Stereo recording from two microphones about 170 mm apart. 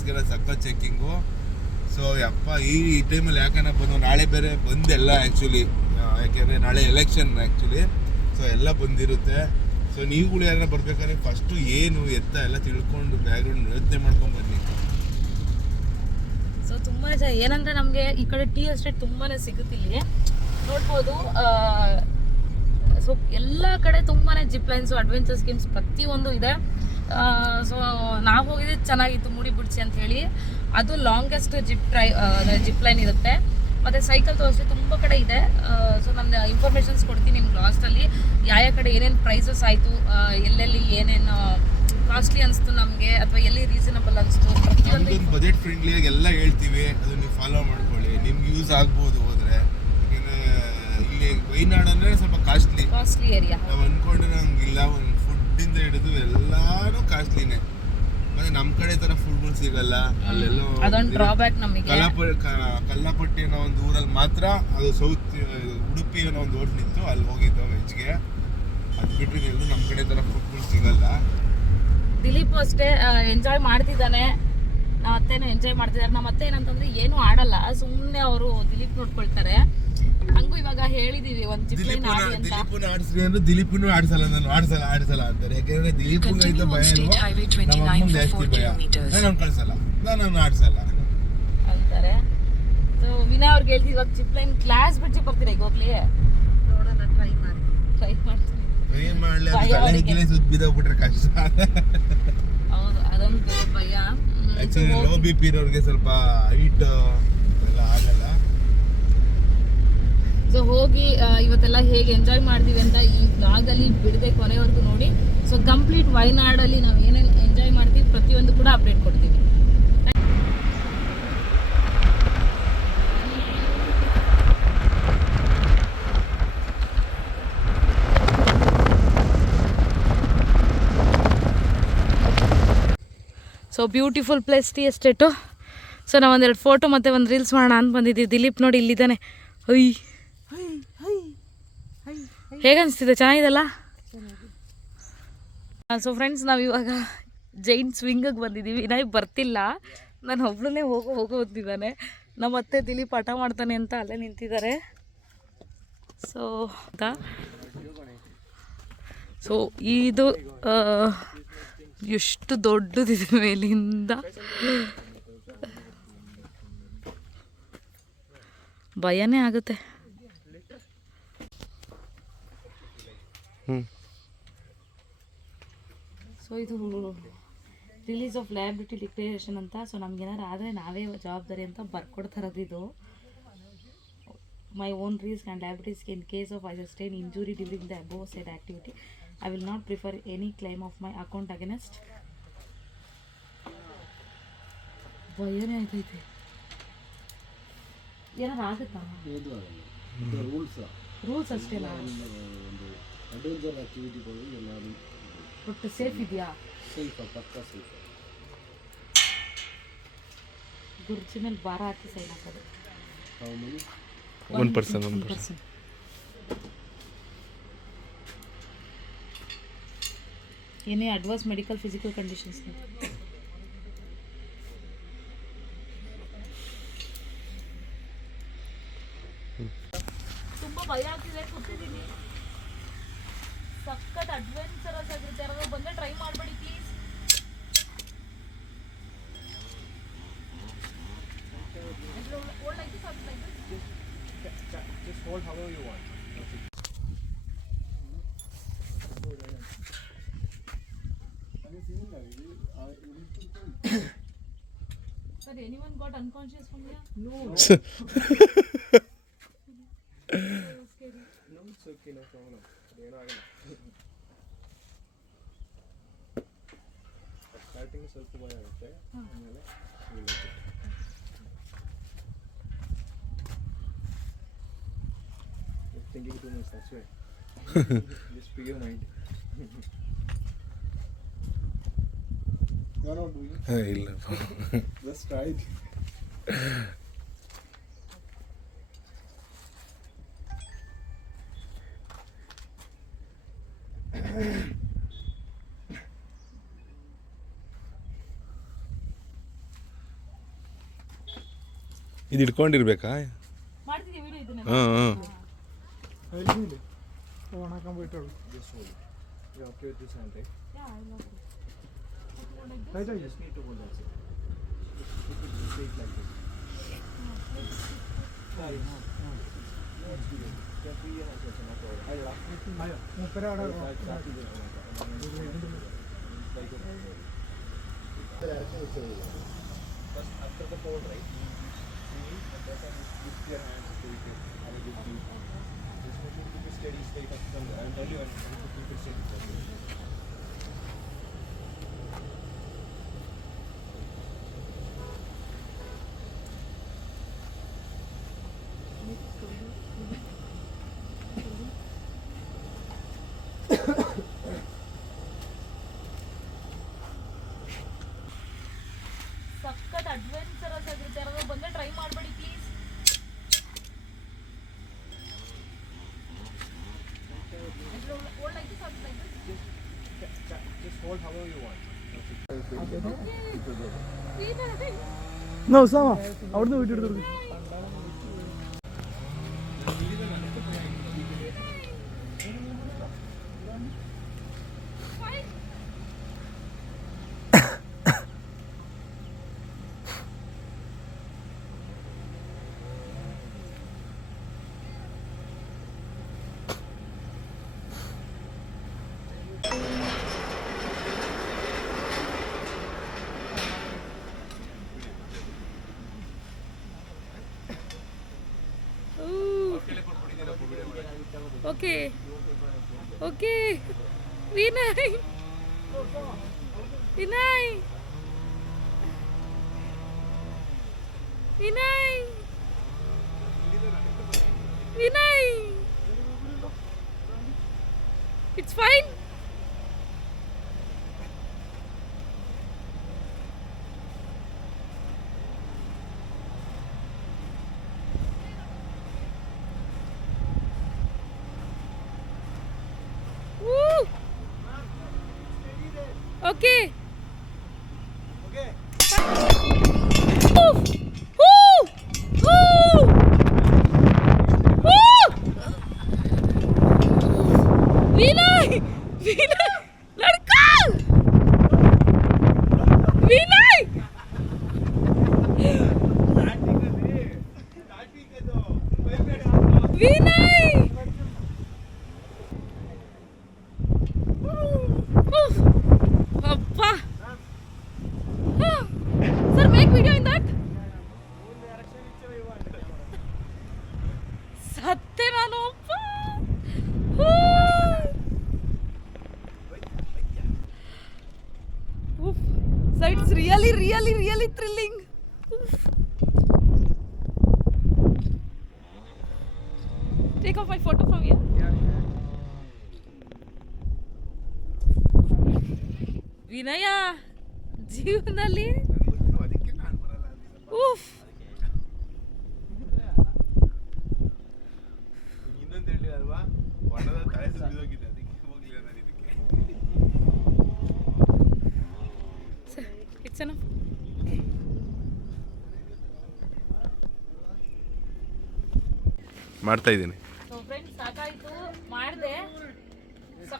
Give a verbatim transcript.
ಸಕ್ಕ checking. So ಯಪ್ಪ ಈ ಟೈಮಲ್ಲಿ ಯಾಕಂದ್ರೆ ಬಂದು ನಾಳೆ ಬೇರೆ ಬಂದೆಲ್ಲ ಆ್ಯಕ್ಚುಲಿ, ಯಾಕೆಂದರೆ ನಾಳೆ ಎಲೆಕ್ಷನ್ ಆ್ಯಕ್ಚುಲಿ. ಸೊ ಎಲ್ಲ ಬಂದಿರುತ್ತೆ. ಸೊ ನೀವುಗಳು ಯಾರು ಬರ್ಬೇಕಾದ್ರೆ ಫಸ್ಟು ಏನು ಎತ್ತ ಎಲ್ಲ ತಿಳ್ಕೊಂಡು ಬ್ಯಾಕ್ಗ್ರೌಂಡ್ ಯೋಚನೆ ಮಾಡ್ಕೊಂಡು ಬನ್ನಿ. ಸೊ ತುಂಬ ಏನಂದರೆ ನಮಗೆ ಈ ಕಡೆ ಟೀ ಎಸ್ಟೇಟ್ ತುಂಬಾ ಸಿಗುತ್ತಿಲ್ಲಿ ನೋಡ್ಬೋದು. ಸೊ ಎಲ್ಲ ಕಡೆ ತುಂಬಾ ಜಿಪ್ ಲೈನ್ಸು, ಅಡ್ವೆಂಚರ್ ಸ್ಕೀಮ್ಸ್ ಪ್ರತಿಯೊಂದು ಇದೆ. ಸೊ ನಾವು ಹೋಗಿದ್ದು ಚೆನ್ನಾಗಿತ್ತು ಮೂಡಿಬಿಡ್ಸಿ ಅಂತ ಹೇಳಿ. ಅದು longest zip try zip line ಇರುತ್ತೆ. ಮತ್ತು ಸೈಕಲ್ ತೋರಿಸಿ ತುಂಬ ಕಡೆ ಇದೆ. ಸೊ ನಾನು ಇನ್ಫಾರ್ಮೇಷನ್ಸ್ ಕೊಡ್ತೀನಿ ನಿಮ್ಗೆ ಲಾಸ್ಟಲ್ಲಿ, ಯಾವ ಕಡೆ ಏನೇನು ಪ್ರೈಸಸ್ ಆಯಿತು, ಎಲ್ಲೆಲ್ಲಿ ಏನೇನು ಕಾಸ್ಟ್ಲಿ ಅನಿಸ್ತು ನಮಗೆ ಅಥವಾ ಎಲ್ಲಿ ರೀಸನಬಲ್ ಅನಿಸ್ತು ಪ್ರತಿಯೊಂದು ಬಜೆಟ್ ಫ್ರೆಂಡ್ಲಿಯಾಗಿ ಎಲ್ಲ ಹೇಳ್ತೀವಿ. ಅದು ನೀವು ಫಾಲೋ ಮಾಡ್ಕೊಳ್ಳಿ, ನಿಮ್ಗೆ ಯೂಸ್ ಆಗ್ಬೋದು ಹೋದರೆ. ಇಲ್ಲಿ ವೈನಾಡ್ ಅಂದರೆ ಸ್ವಲ್ಪ ಕಾಸ್ಟ್ಲಿ ಕಾಸ್ಟ್ಲಿ ಏರಿಯಾ. ನಾವು ಅಂದ್ಕೊಂಡ್ರೆ ಹಂಗಿಲ್ಲ, ಒಂದು ಫುಡ್ಡಿಂದ ಹಿಡಿದು ಎಲ್ಲಾನು ಕಾಸ್ಟ್ಲಿನೇ. ಮತ್ತೆ ನಮ್ಮ ಕಡೆ ತರ ಫುಡ್ಗಳು ಸಿಗಲ್ಲ ಅಲ್ಲೆಲ್ಲೋ. ಅದೊಂದು ಡ್ರಾಬ್ಯಾಕ್ ನಮಗೆ. ಕಲ್ಲಪಟ್ಟಿ ಅನ್ನೋ ಒಂದು ಊರಲ್ಲಿ ಮಾತ್ರ ಅದು ಸೌತ್ ಉಡುಪಿ ಅನ್ನೋ ಒಂದು ಹೋಟ್ಲ್ ಇತ್ತು, ಅಲ್ಲಿ ಹೋಗಿದ್ದು ವೆಜ್ಗೆ. ಅದು ಬಿಟ್ಟರೆ ಎಲ್ಲೂ ನಮ್ಮ ಕಡೆ ತರ ಫುಡ್ಗಳು ಸಿಗಲ್ಲ. ದಿಲೀಪ್ ಅಷ್ಟೇ ಎಂಜಾಯ್ ಮಾಡ್ತಿದ್ದಾನೆ, ನಮ್ಮ ಅತ್ತೆನೂ ಎಂಜಾಯ್ ಮಾಡ್ತಿದ್ದಾರೆ. ನಮ್ಮ ಅತ್ತೆ ಏನಂತಂದ್ರೆ ಏನು ಆಡಲ್ಲ, ಸುಮ್ಮನೆ ಅವರು ದಿಲೀಪ್ ನೋಡ್ಕೊಳ್ತಾರೆ. ಹಂಗೂ ಇವಾಗ ಹೇಳಿದೀವಿ ಒಂದು ಜಿಪ್ ಲೈನ್ ಆಡಿ ಅಂತ. ದಿಲೀಪನ ಆಡಿಸ್ರಿ ಅಂದ್ರೆ ದಿಲೀಪನು ಆಡಿಸಲ್ಲ, ನಾನು ಆಡಿಸಲ್ಲ ಆಡಿಸಲ್ಲ ಅಂತಾರೆ. ಯಾಕಂದ್ರೆ ದಿಲೀಪಂಗೆ ಇದ್ದ ಭಯ ಅಲ್ವಾ, ನಮ್ಮ ಅಮ್ಮಂಗೆ ಜಾಸ್ತಿ ಭಯ, ನಾನು ಕಳ್ಸಲ್ಲ, ನಾನು ಆಡಿಸಲ್ಲ ಅಂತಾರೆ. ಸೊ ವಿನಯ್ ಅವ್ರಿಗೆ ಹೇಳ್ತೀವಿ ಇವಾಗ ಜಿಪ್ ಲೈನ್ ಕ್ಲಾಸ್ ಬಿಟ್ಟು ಬರ್ತೀರಾ ಈಗ ಹೋಗ್ಲಿ? ನೋಡೋಣ, ಟ್ರೈ ಮಾಡಿ ಟ್ರೈ ಮಾಡ್ತೀನಿ ಟ್ರೈ ಮಾಡಲಿ. ಅದು ತಲೆಗೆ ಸುತ್ತ ಬಿದ್ದೋಗ್ಬಿಟ್ರೆ ಕಷ್ಟ. ಹೌದು, ಅದೊಂದು ಭಯ. ಆಕ್ಚುಲಿ ಲೋ ಬಿ ಪಿ ಇರೋರಿಗೆ ಸ್ವಲ್ಪ ಹೈಟ್ ಎಲ್ಲ ಆಗಲ್ಲ. ಸೊ ಹೋಗಿ ಇವತ್ತೆಲ್ಲ ಹೇಗೆ ಎಂಜಾಯ್ ಮಾಡ್ತೀವಿ ಅಂತ ಈ ಬ್ಲಾಗಲ್ಲಿ ಬಿಡದೆ ಕೊನೆವರೆಗೂ ನೋಡಿ. ಸೊ ಕಂಪ್ಲೀಟ್ ವಯನಾಡಲ್ಲಿ ನಾವು ಏನೇನು ಎಂಜಾಯ್ ಮಾಡ್ತೀವಿ ಪ್ರತಿಯೊಂದು ಕೂಡ ಅಪ್ಡೇಟ್ ಕೊಡ್ತೀವಿ. So beautiful place tea estate. So ನಾವು ಒಂದೆರಡು ಫೋಟೋ ಮತ್ತು ಒಂದು ರೀಲ್ಸ್ ಮಾಡೋಣ ಅಂತ ಬಂದಿದ್ದೀವಿ. ದಿಲೀಪ್ ನೋಡಿ ಇಲ್ಲಿದ್ದಾನೆ. ಐ ಹೇಗೆ ಅನಿಸ್ತಿದೆ? ಚೆನ್ನಾಗಿದೆಲ್ಲ. ಸೊ ಫ್ರೆಂಡ್ಸ್, ನಾವು ಇವಾಗ ಜೈನ್ ಸ್ವಿಂಗಿಗೆ ಬಂದಿದ್ದೀವಿ. ವಿನಯ್ ಬರ್ತಿಲ್ಲ, ನಾನು ಒಬ್ಬಳನ್ನೇ ಹೋಗೋ ಹೋಗೋ ಓದ್ತಿದ್ದಾನೆ. ನಮ್ಮ ಅತ್ತೆ ದಿಲೀಪ್ ಆಟ ಮಾಡ್ತಾನೆ ಅಂತ ಅಲ್ಲೇ ನಿಂತಿದ್ದಾರೆ. ಸೊ ಅಂತ ಸೊ ಇದು ಎಷ್ಟು ದೊಡ್ಡದಿದೆ ಮೇಲಿಂದ, ಭಯನೇ ಆಗುತ್ತೆ. ಸೊ ಇದು ರಿಲೀಸ್ ಆಫ್ ಲಯಬಿಲಿಟಿ ಡಿಕ್ಲರೇಷನ್ ಅಂತ. ಸೊ ನಮ್ಗೇನಾರು ಆದರೆ ನಾವೇ ಜವಾಬ್ದಾರಿ ಅಂತ ಬರ್ಕೊಡ್ತಾರದು. ಇದು my own risk and liabilities in case of I sustain injury during the above side activity. I will not prefer any claim of my account against. ಭಯನೇ ಆಯ್ತೈತೆ. ಏನಾರು ಆಗುತ್ತಾ? Rules ಅಷ್ಟೇನಾ? Adventure ಆಕ್ಟಿವಿಟಿಗಳು ಎಲ್ಲರೂ ಒಟ್ಟು ಸೇಫ್ ಇದೆಯಾ? ಸೇಫ್, ಪಕ್ಕ ಸೇಫ್. ಗುರ್ಜಿ ಮೇಲೆ ಭಾರ ಹಾಕಿ sign ಹಾಕೋದು. ಒನ್ ಪರ್ಸನ್ ಒನ್ ಪರ್ಸನ್ ಏನೇ ಅಡ್ವಾನ್ಸ್ ಮೆಡಿಕಲ್ ಫಿಸಿಕಲ್ ಕಂಡೀಷನ್ಸ್. ತುಂಬ ಭಯ ಆಗ್ತಿದೆ, ಕೂತಿದ್ದೀನಿ. ಸಖತ್ ಅಡ್ವೆಂಚರಸ್ ಆಗಿರುತ್ತೆ. ಯಾರಾದ್ರೂ ಬಂದರೆ ಟ್ರೈ ಮಾಡಬೇಡಿ please. Hold like this or like this? Just, just hold however you want. Sir, anyone got unconscious from here? No. So scary. No, it's okay, no problem. Starting ಸ್ವಲ್ಪ ಭಯ ಆಗುತ್ತೆ, ಆಮೇಲೆ thinking too much, that's why. Just free your mind. You are not doing it? Hey, just try it. ಇದು ಇಟ್ಕೊಂಡಿರ್ಬೇಕಾ? ಮಾಡ್ತಿದ್ದೀವಿ video ಇದನ್ನ. ಹಾಂ ಹಾಂ ಇಲ್ಲಿ ಒಣ computer just hold it. You have to do this hand, right? Yeah, I love it. Right, I just need to hold that. Keep it straight like this. Yeah, yeah. Let's do it. Just be here also, not all. I love it. Maya, mupera ada. Like the direction is very good. First after the hold, right? See, at that time lift your hands to it. I will give you one. Just make it keep it steady, straight up from the. I will tell you, I will keep it steady. ಸಕ್ಕತ್ adventurous ಆಗಿರುತ್ತೆ, ಯಾರಾದ್ರೂ ಬಂದ್ರೆ try ಮಾಡಬೇಡಿ please. Hold like this or like this? Just, just hold however you want. No, Sama. Avudnu vittu eduthu. Okay. Okay. Vinay. Vinay. Vinay. Vinay. It's fine. Okay. Okay. Oof. Ooh. Ooh. Ooh. Vinay. Vinay. Ladka. Vinay. Vinay. Sir, make video in that. Satte nanu appa. Oof. So it's really, really, really thrilling. Oof. Take off my photo from here. Yeah. Vinaya, ಜೀವನದಲ್ಲಿ Oof. ಇನ್ನೊಂದು ಹೇಳಿ ಅಲ್ವಾ ಒಣದ ತಲೆ ಸುತ್ತಿದೋಗಿದೆ ಅದಕ್ಕೆ ಹೋಗಲಿಲ್ಲ ನಾನು ಇದಕ್ಕೆ. It's enough. ಮಾಡ್ತಾ ಇದ್ದೀನಿ. ಸೊ ಫ್ರೆಂಡ್ಸ್ ಸಾಕಾಯ್ತು ಮಾಡಿದೆ.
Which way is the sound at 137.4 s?
15° left (ahead or behind).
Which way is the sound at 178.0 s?
25° left (ahead or behind).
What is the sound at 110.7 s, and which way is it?
Speech, 10° left (ahead or behind).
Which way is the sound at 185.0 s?
20° left (ahead or behind).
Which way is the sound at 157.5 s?
25° right (ahead or behind).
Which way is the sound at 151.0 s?
Centre (ahead or behind).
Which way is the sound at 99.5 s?
20° left (ahead or behind).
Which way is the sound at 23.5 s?
5° right (ahead or behind).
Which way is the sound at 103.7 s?
20° left (ahead or behind).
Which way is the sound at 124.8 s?
Centre (ahead or behind).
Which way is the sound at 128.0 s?
Centre (ahead or behind).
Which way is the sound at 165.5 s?
Centre (ahead or behind).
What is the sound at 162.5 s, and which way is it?
Speech, 5° left (ahead or behind).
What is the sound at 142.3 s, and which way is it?
Speech, centre (ahead or behind).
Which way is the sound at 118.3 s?
10° left (ahead or behind).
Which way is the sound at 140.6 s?
10° right (ahead or behind).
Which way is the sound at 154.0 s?
5° left (ahead or behind).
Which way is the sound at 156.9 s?
Centre (ahead or behind).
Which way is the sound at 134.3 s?
15° left (ahead or behind).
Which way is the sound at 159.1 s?
5° left (ahead or behind).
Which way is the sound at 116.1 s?
10° left (ahead or behind).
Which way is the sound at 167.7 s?
5° right (ahead or behind).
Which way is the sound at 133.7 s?
5° right (ahead or behind).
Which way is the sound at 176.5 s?
25° left (ahead or behind).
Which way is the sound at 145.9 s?
10° left (ahead or behind).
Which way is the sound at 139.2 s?
5° left (ahead or behind).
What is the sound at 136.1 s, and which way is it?
Speech, centre (ahead or behind).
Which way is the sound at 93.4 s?
10° left (ahead or behind).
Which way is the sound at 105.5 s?
20° right (ahead or behind).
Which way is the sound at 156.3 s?
10° left (ahead or behind).